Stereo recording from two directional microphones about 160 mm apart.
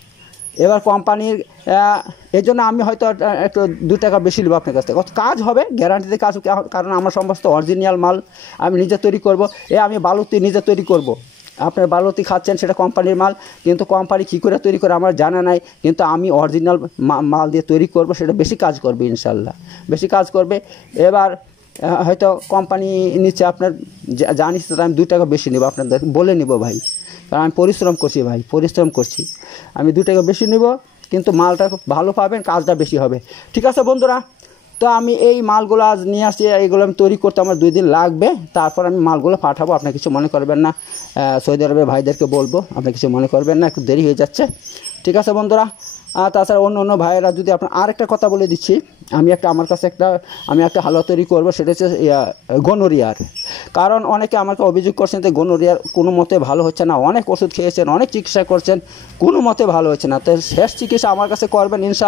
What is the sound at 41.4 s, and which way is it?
A man's voice, 20° left (ahead or behind).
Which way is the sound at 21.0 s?
15° left (ahead or behind).